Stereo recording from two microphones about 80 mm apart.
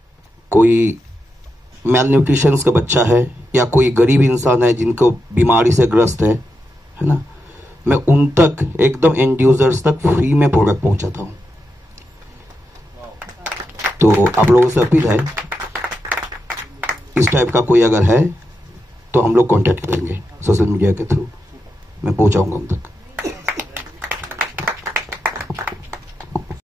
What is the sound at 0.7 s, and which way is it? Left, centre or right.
Speech, right.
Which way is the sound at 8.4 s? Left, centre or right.
Right.